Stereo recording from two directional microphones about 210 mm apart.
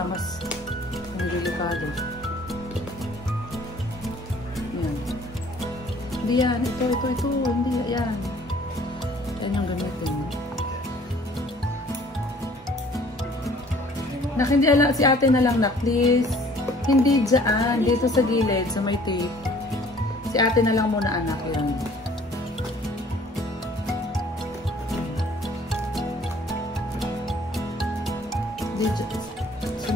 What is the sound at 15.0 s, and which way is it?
A woman's voice, 15° left (ahead or behind).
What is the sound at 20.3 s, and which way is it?
A woman's voice, 15° left (ahead or behind).